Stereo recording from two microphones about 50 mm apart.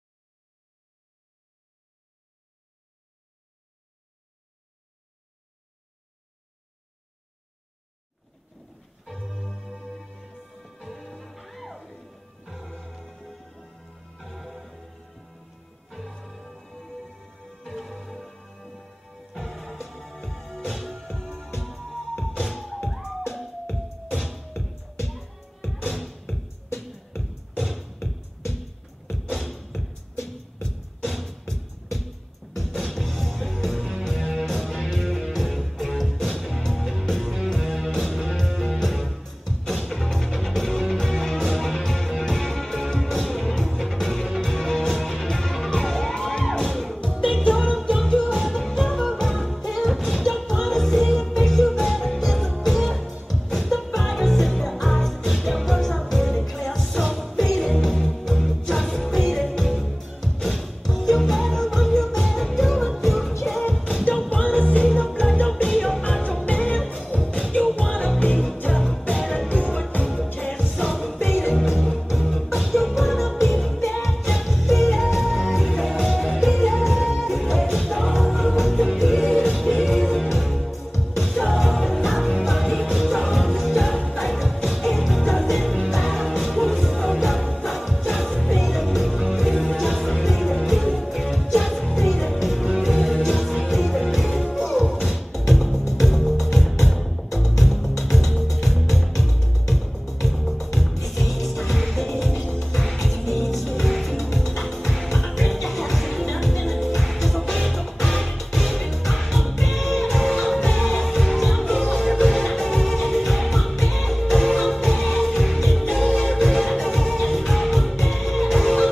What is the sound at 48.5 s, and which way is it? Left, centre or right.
Music, centre.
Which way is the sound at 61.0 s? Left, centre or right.
Centre.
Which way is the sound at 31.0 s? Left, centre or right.
Centre.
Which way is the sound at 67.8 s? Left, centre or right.
Left.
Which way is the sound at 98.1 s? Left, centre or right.
Centre.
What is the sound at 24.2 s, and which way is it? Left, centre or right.
Music, centre.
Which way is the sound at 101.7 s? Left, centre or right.
Centre.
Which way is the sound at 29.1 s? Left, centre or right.
Centre.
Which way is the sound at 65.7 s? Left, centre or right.
Centre.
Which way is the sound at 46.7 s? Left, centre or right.
Centre.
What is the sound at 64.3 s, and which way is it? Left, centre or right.
Music, left.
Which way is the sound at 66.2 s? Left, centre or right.
Left.